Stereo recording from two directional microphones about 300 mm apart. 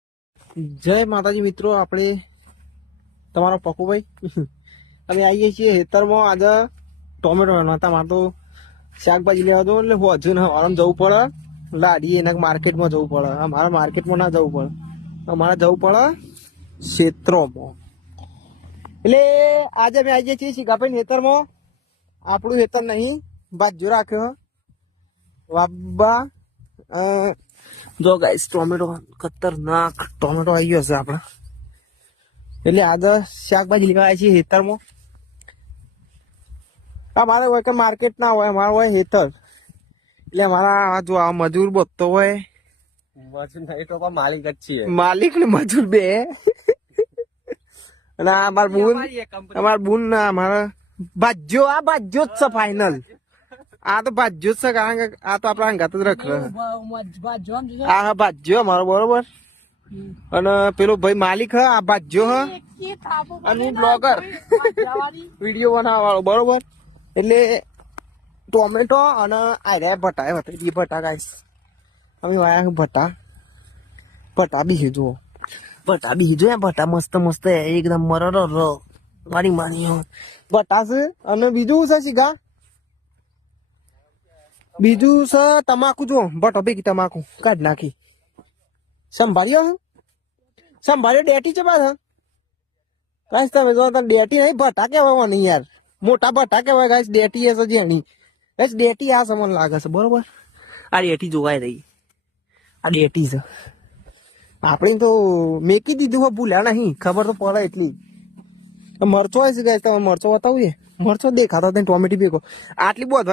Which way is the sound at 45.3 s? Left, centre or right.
Centre.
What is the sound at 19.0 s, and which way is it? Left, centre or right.
Speech, left.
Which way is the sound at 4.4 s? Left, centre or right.
Centre.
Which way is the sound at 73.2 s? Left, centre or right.
Centre.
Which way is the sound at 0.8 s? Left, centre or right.
Centre.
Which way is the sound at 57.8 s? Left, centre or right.
Centre.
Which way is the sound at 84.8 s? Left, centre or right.
Left.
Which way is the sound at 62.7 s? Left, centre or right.
Centre.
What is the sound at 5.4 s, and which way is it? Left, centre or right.
Speech, centre.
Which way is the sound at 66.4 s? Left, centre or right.
Centre.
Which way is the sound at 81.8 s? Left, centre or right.
Centre.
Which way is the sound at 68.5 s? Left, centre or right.
Centre.